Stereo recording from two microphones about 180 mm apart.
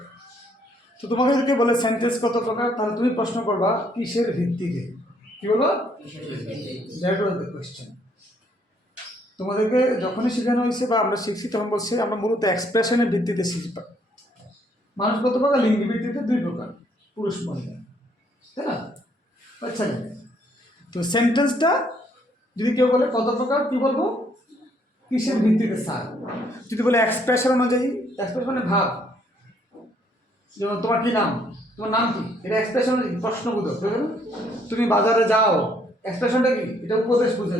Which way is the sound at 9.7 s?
25° left (ahead or behind).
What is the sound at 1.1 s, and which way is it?
A man's voice, 25° left (ahead or behind).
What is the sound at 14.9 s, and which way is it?
A man's voice, 20° left (ahead or behind).